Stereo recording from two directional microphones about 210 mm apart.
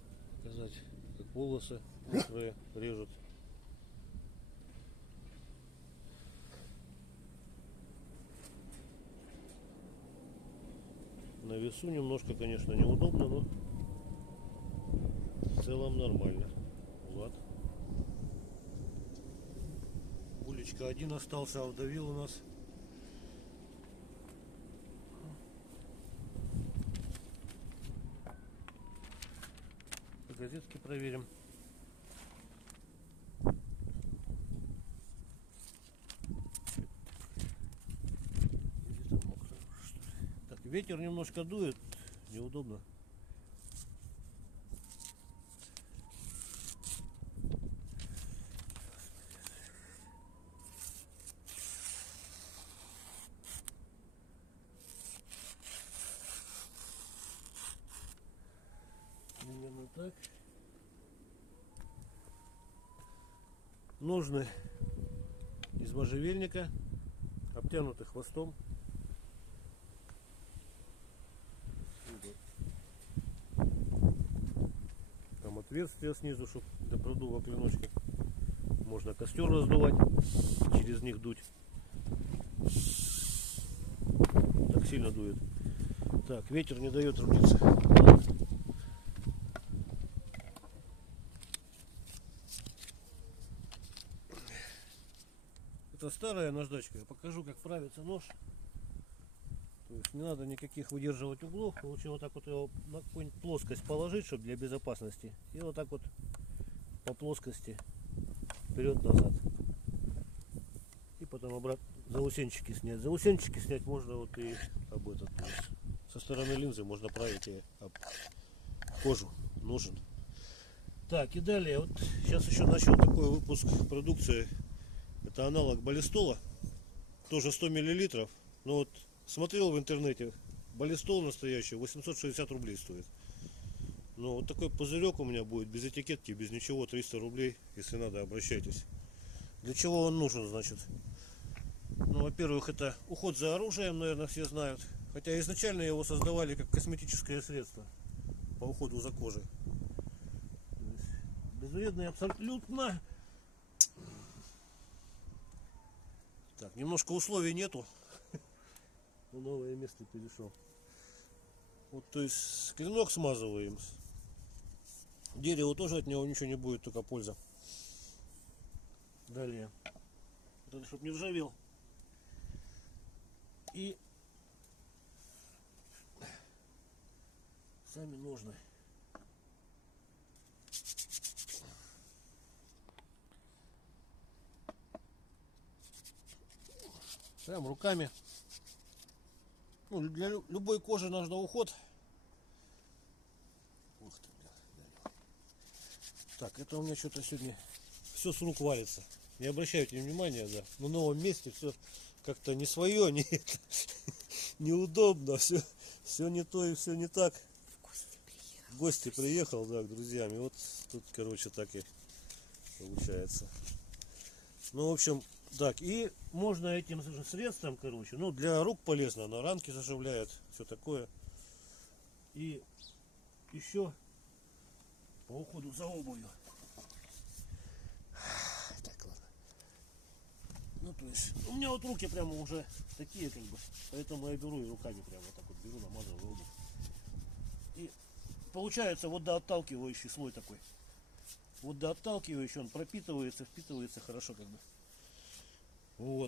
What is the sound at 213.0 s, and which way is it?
Speech, 20° left (ahead or behind).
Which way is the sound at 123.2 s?
20° left (ahead or behind).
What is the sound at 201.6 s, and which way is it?
Speech, 25° left (ahead or behind).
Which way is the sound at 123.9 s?
30° left (ahead or behind).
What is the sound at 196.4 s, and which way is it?
Speech, 20° left (ahead or behind).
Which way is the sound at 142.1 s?
5° left (ahead or behind).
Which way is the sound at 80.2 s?
25° right (ahead or behind).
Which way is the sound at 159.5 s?
15° left (ahead or behind).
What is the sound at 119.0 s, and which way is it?
Speech, 15° left (ahead or behind).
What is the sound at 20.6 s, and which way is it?
Speech, centre (ahead or behind).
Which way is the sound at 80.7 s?
5° left (ahead or behind).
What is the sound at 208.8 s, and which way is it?
Speech, 20° left (ahead or behind).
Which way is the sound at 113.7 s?
5° left (ahead or behind).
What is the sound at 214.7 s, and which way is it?
Speech, 15° left (ahead or behind).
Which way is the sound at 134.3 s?
30° left (ahead or behind).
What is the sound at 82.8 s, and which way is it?
Snake, 30° right (ahead or behind).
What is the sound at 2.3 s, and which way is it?
Speech, 20° left (ahead or behind).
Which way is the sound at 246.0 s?
30° left (ahead or behind).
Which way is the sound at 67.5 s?
20° left (ahead or behind).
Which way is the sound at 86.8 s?
10° left (ahead or behind).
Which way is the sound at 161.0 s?
15° left (ahead or behind).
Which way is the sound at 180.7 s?
5° left (ahead or behind).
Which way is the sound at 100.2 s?
15° left (ahead or behind).